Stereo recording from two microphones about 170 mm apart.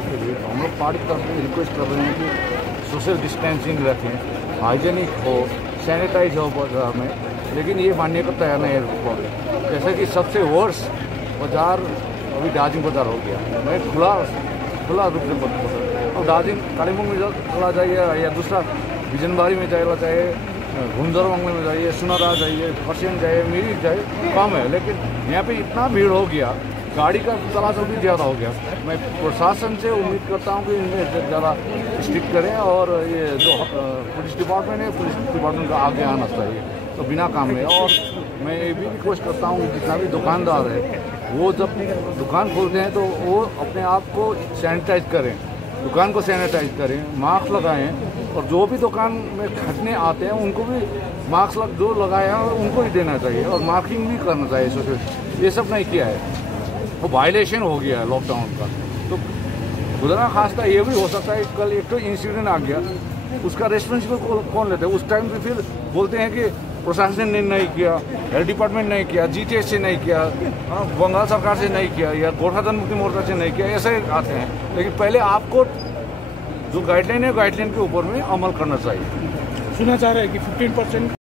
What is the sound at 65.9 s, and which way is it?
Speech, 5° right (ahead or behind).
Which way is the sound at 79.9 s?
40° left (ahead or behind).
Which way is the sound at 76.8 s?
5° right (ahead or behind).